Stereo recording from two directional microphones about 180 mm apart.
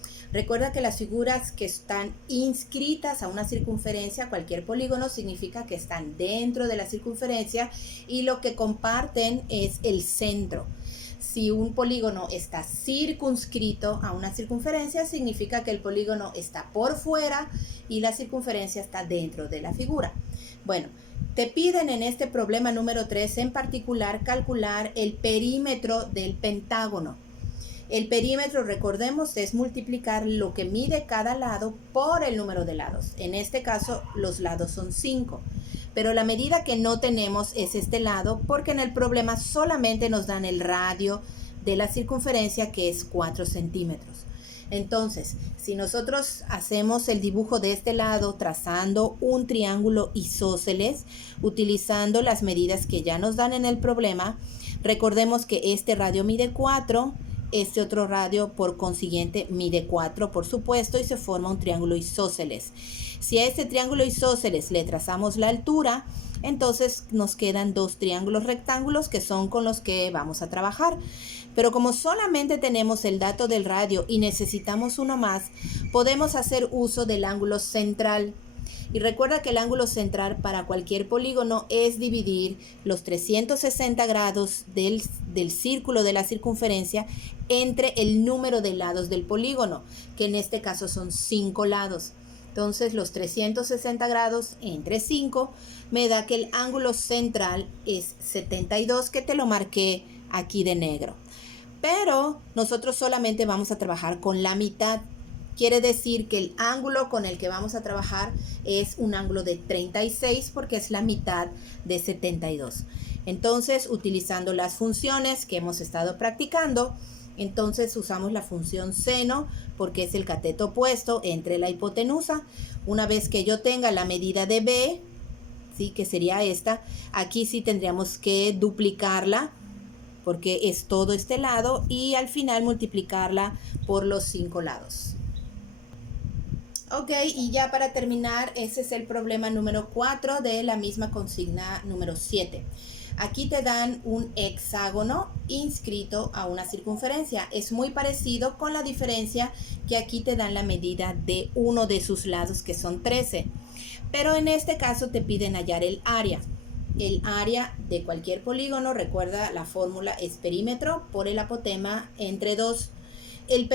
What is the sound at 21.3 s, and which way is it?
A woman's voice, 20° left (ahead or behind).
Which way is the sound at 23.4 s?
20° left (ahead or behind).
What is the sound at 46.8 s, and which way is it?
A woman's voice, 25° left (ahead or behind).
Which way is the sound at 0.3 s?
20° left (ahead or behind).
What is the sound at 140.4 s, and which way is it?
A woman's voice, 25° left (ahead or behind).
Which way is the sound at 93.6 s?
20° left (ahead or behind).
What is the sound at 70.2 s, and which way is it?
Speech, 25° left (ahead or behind).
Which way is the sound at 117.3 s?
20° left (ahead or behind).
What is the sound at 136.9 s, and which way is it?
A woman's voice, 25° left (ahead or behind).